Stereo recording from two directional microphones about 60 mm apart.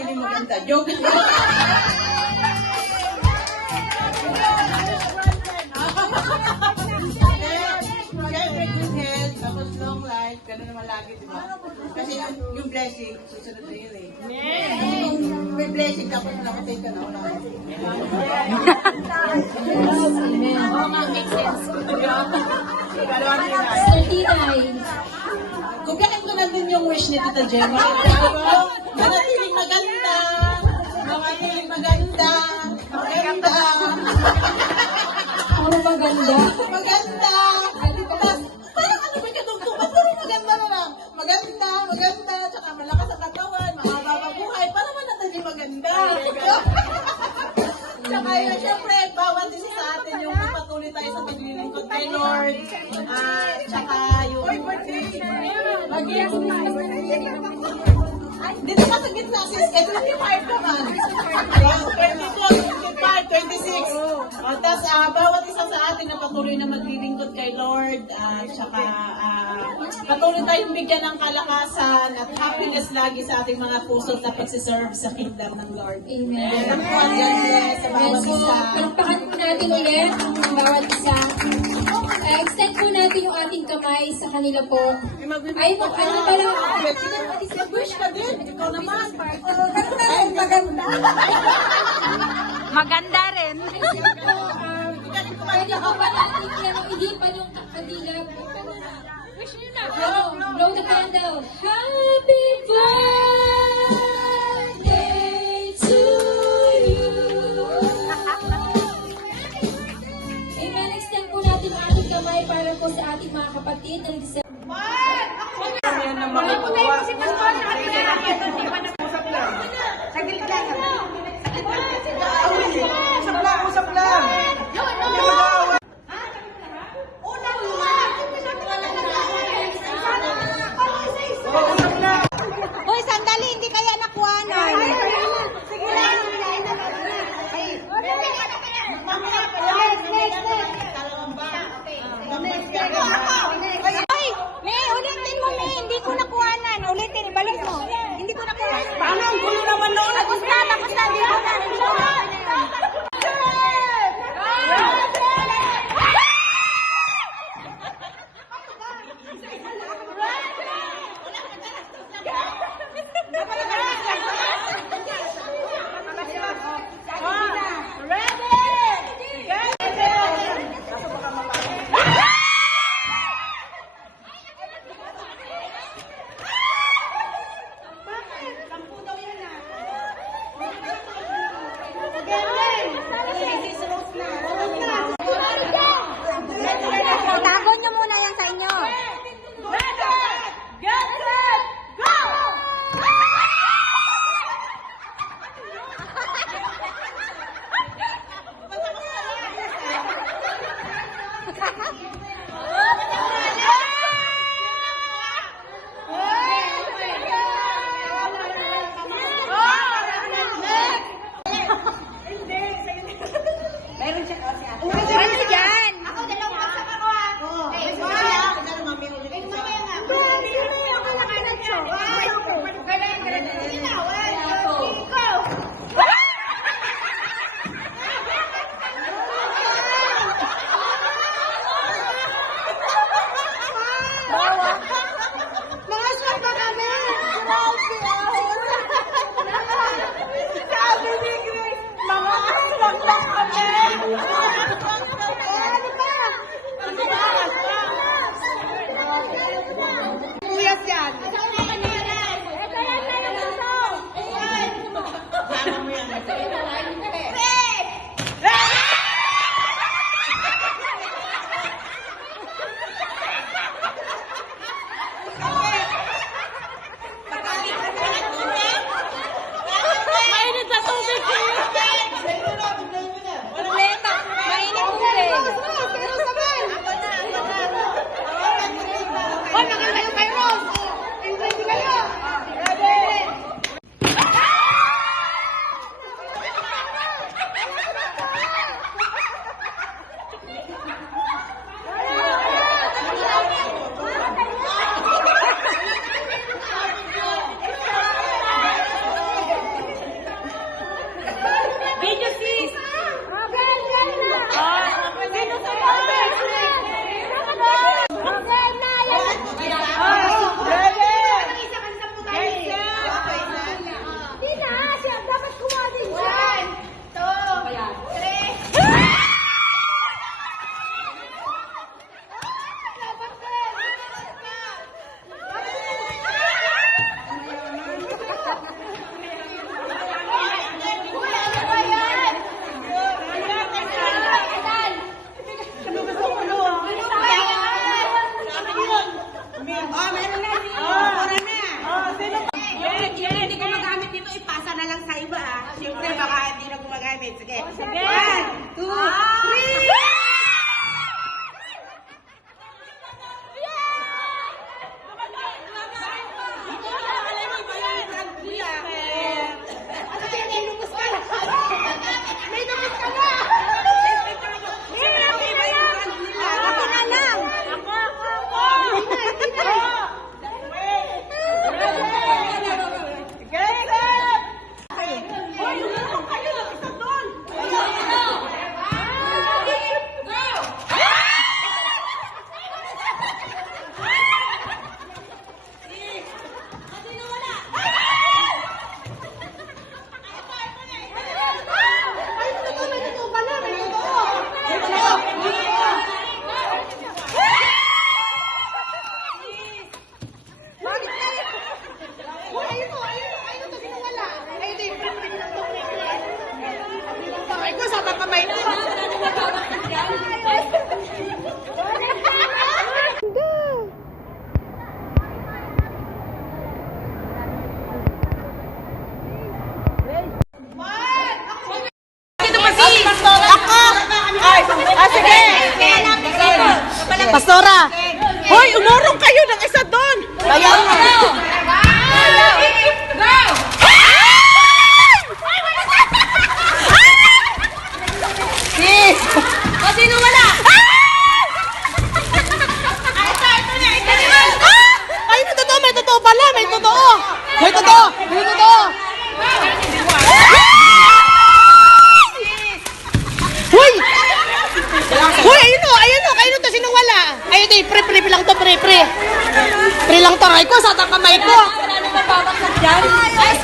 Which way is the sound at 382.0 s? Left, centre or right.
Centre.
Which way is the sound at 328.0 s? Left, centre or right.
Left.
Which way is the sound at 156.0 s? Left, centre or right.
Left.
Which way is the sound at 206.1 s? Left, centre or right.
Left.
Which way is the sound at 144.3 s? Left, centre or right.
Left.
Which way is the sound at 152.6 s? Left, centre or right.
Right.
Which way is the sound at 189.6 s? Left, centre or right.
Left.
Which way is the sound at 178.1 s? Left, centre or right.
Left.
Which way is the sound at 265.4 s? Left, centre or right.
Centre.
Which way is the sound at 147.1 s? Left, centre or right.
Left.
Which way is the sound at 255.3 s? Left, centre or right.
Left.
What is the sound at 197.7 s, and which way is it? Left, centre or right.
Snicker, left.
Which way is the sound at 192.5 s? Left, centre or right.
Left.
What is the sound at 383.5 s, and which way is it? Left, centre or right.
Snicker, left.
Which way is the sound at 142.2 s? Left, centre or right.
Left.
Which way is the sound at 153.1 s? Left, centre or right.
Left.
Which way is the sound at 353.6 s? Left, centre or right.
Left.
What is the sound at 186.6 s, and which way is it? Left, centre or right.
Chatter, left.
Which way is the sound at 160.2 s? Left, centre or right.
Left.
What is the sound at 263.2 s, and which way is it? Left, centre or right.
Snicker, left.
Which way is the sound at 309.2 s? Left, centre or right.
Left.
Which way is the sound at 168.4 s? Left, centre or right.
Left.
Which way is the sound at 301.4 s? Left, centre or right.
Left.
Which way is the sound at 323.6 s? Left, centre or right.
Left.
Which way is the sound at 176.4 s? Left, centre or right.
Left.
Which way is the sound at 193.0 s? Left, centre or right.
Left.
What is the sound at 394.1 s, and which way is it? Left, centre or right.
Chatter, left.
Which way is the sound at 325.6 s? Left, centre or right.
Left.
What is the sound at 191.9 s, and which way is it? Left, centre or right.
Music, left.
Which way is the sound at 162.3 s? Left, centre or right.
Left.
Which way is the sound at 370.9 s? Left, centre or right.
Left.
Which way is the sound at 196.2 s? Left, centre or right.
Left.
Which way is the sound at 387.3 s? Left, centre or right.
Left.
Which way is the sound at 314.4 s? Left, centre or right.
Left.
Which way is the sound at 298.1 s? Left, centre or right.
Left.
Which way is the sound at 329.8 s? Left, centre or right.
Left.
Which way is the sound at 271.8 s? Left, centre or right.
Left.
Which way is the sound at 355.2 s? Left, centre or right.
Left.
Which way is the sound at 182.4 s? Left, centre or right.
Left.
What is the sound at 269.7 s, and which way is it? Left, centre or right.
Snicker, centre.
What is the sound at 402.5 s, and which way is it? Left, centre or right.
Chatter, left.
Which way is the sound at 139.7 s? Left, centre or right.
Left.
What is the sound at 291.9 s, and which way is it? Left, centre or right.
Chatter, left.